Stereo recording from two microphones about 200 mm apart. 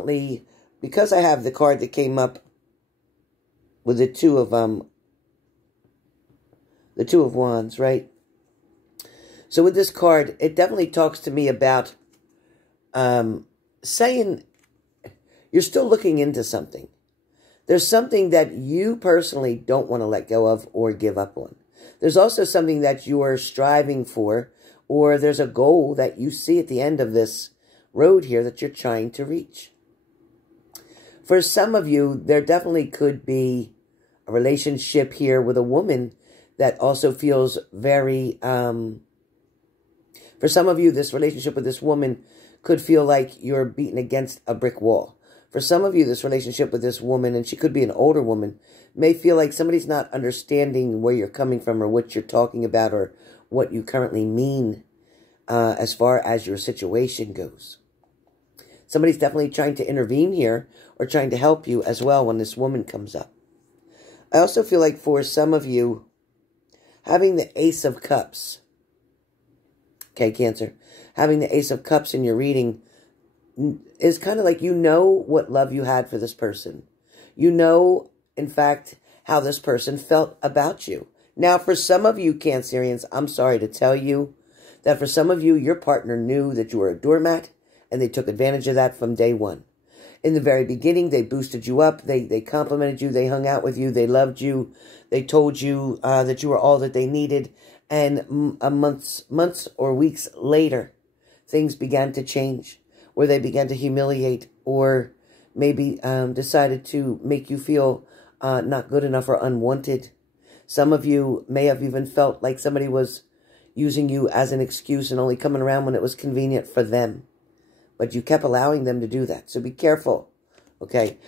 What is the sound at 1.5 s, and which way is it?
Speech, 50° left (ahead or behind).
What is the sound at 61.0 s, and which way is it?
Speech, 15° left (ahead or behind).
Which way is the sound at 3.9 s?
20° left (ahead or behind).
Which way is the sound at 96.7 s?
15° left (ahead or behind).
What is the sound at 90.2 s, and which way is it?
Speech, 15° left (ahead or behind).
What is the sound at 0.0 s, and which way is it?
Speech, 15° left (ahead or behind).